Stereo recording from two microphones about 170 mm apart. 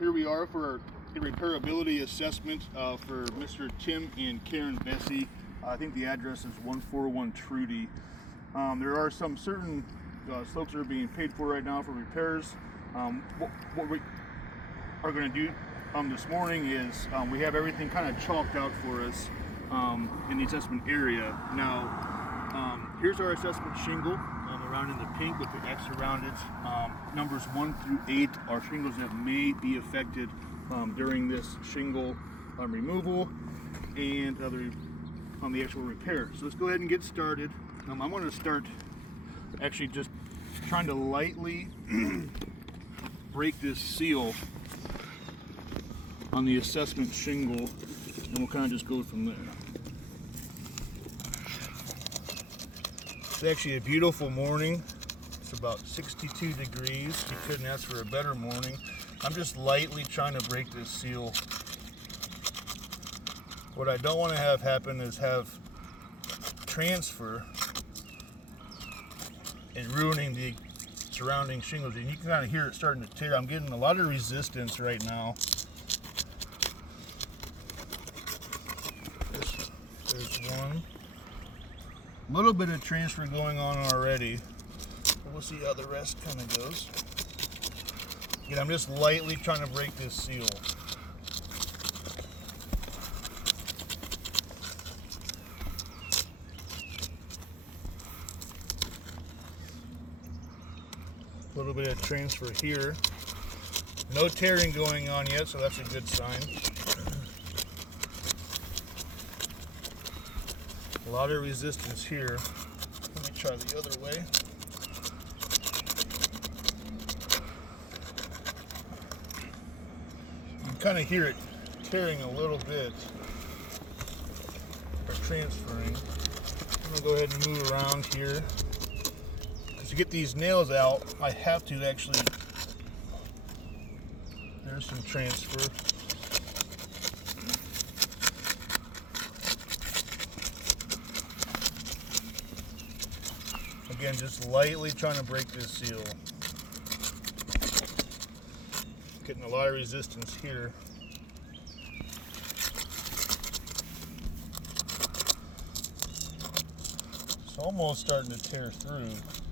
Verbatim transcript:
Here we are for a repairability assessment uh, for Mister Tim and Karen Bessie. Uh, I think the address is one forty-one Trudy. Um, there are some certain uh, slopes that are being paid for right now for repairs. Um, what, what we are going to do um, this morning is um, we have everything kind of chalked out for us um, in the assessment area. Now, um, here's our assessment shingle. Around in the pink with the X around it. Um, numbers one through eight are shingles that may be affected um, during this shingle um, removal and other on the actual repair. So let's go ahead and get started. Um, I'm going to start actually just trying to lightly break this seal on the assessment shingle, and we'll kind of just go from there. It's actually a beautiful morning. It's about sixty-two degrees. You couldn't ask for a better morning. I'm just lightly trying to break this seal. What I don't want to have happen is have transfer and ruining the surrounding shingles. And you can kind of hear it starting to tear. I'm getting a lot of resistance right now. There's one. A little bit of transfer going on already. We'll see how the rest kind of goes. Again, I'm just lightly trying to break this seal. A little bit of transfer here. No tearing going on yet, so that's a good sign. A lot of resistance here. Let me try the other way. You can kind of hear it tearing a little bit or transferring. I'm going to go ahead and move around here. To get these nails out, I have to actually, there's some transfer. Again, just lightly trying to break this seal. Getting a lot of resistance here. It's almost starting to tear through.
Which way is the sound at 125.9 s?
40° left (ahead or behind).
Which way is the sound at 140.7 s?
40° left (ahead or behind).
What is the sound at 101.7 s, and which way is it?
Speech, 50° left (ahead or behind).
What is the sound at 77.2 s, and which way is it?
Filing, 40° left (ahead or behind).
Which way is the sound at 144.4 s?
35° left (ahead or behind).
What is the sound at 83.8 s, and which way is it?
Keys jangling, 45° left (ahead or behind).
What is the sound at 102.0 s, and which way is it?
Speech, 40° left (ahead or behind).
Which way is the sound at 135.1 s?
40° left (ahead or behind).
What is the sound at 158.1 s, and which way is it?
Speech, 35° left (ahead or behind).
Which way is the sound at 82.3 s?
25° left (ahead or behind).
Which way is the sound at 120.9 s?
15° left (ahead or behind).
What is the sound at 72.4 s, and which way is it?
Speech, 25° left (ahead or behind).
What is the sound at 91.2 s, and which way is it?
Crunch, 30° left (ahead or behind).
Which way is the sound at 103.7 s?
40° left (ahead or behind).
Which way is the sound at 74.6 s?
35° left (ahead or behind).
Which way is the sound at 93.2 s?
35° left (ahead or behind).